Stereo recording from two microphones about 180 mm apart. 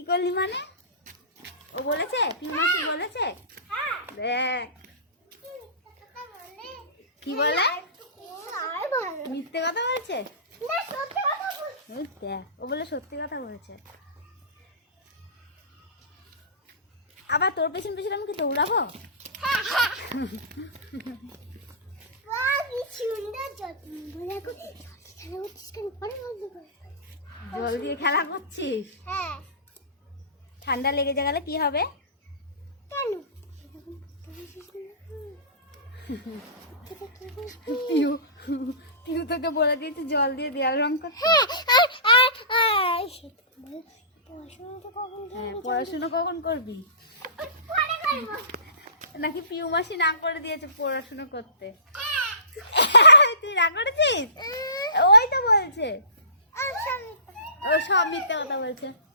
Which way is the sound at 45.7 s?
75° left (ahead or behind).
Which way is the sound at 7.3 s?
70° left (ahead or behind).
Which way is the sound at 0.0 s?
65° left (ahead or behind).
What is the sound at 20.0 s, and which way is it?
A woman's voice, 70° left (ahead or behind).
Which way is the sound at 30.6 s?
65° left (ahead or behind).